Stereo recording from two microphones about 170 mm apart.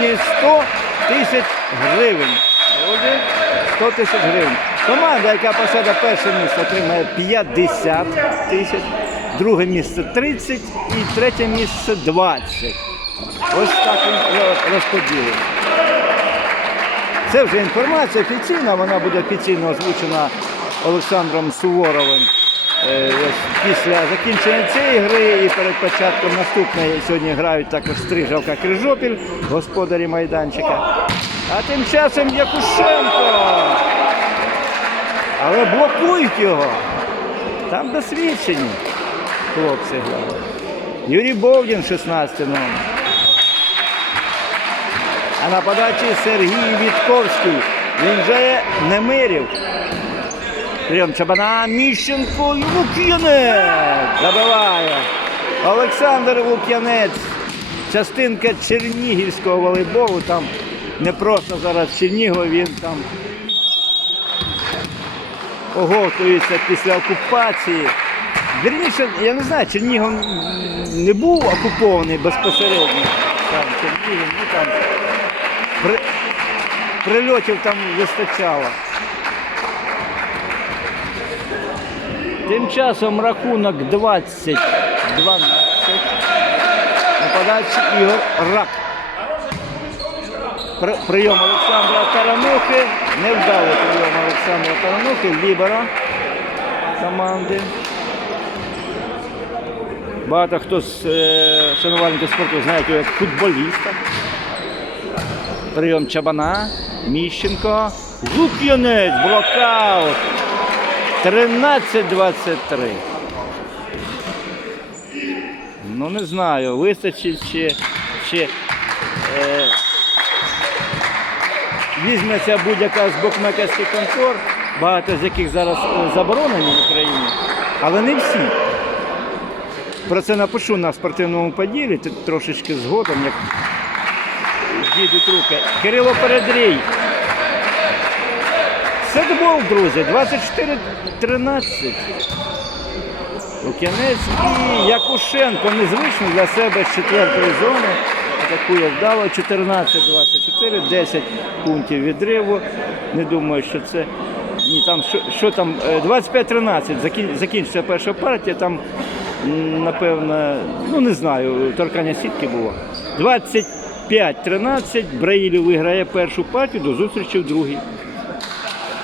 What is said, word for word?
сто тисяч гривень. Отже, сто тисяч гривень. Команда, яка посяде перше місце, отримає п'ятдесят тисяч, друге місце тридцять і третє місце двадцять. Ось так він розподілив. Це вже інформація офіційна, вона буде офіційно озвучена Олександром Суворовим е, після закінчення цієї гри і перед початком наступної. Сьогодні грають також Стрижавка Крижопіль, господарі майданчика. А тим часом Якушенко. Але блокують його. Там досвідчені хлопці грають. Юрій Бовдін, шістнадцятий номер. А на подачі Сергій Вітковський. Він же Немирів. Прийом Чабана, Міщенко, Лук'янець забиває. Олександр Лук'янець. Частинка чернігівського волейболу. Там не просто зараз Чернігов, він там оговтується після окупації. Вірніше, я не знаю, Чернігов не був окупований безпосередньо. Там Чернігів, ну там при... прильотів там вистачало. Тим часом рахунок двадцять дванадцять. На подачі Ігор Рак. При... Прийом Олександра Таранухи. Невдалий прийом Олександра Таранухи. Лібера команди. Багато хто з е, шанувальників спорту знає його як футболіста. Прийом Чабана, Міщенко, Лук'янець, блокаут. тринадцять двадцять три. Ну не знаю, вистачить чи, чи е, візьметься будь-яка з букмекерських контор, багато з яких зараз заборонені в Україні, але не всі. Про це напишу на спортивному поділі, трошечки згодом, як дійдуть руки. Кирило Передрій. Сетбол, друзі, двадцять чотири тринадцять. Лук'янець і Якушенко. Незвично для себе з четвертої зони. Атакує вдало. чотирнадцять двадцять чотири, десять пунктів відриву. Не думаю, що це... Ні, там, що, що там, двадцять п'ять тринадцять, закінчиться перша партія, там, напевно, ну не знаю, торкання сітки було. двадцять п'ять тринадцять, Браїлів виграє першу партію, до зустрічі в другій.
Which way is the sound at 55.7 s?
15° left (ahead or behind).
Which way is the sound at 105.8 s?
Centre (ahead or behind).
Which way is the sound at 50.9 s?
15° left (ahead or behind).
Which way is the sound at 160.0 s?
10° left (ahead or behind).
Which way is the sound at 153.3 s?
10° left (ahead or behind).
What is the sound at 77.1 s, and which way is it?
Speech, 20° left (ahead or behind).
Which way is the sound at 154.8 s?
10° left (ahead or behind).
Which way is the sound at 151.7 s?
10° left (ahead or behind).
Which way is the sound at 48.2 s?
20° left (ahead or behind).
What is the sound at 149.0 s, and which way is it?
Speech, 15° left (ahead or behind).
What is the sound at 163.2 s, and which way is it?
Speech, 10° left (ahead or behind).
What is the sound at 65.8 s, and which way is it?
Speech, 15° left (ahead or behind).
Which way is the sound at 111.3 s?
5° left (ahead or behind).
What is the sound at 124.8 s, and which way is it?
Speech, 15° left (ahead or behind).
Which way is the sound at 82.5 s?
5° left (ahead or behind).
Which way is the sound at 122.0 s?
15° left (ahead or behind).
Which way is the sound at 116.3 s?
5° left (ahead or behind).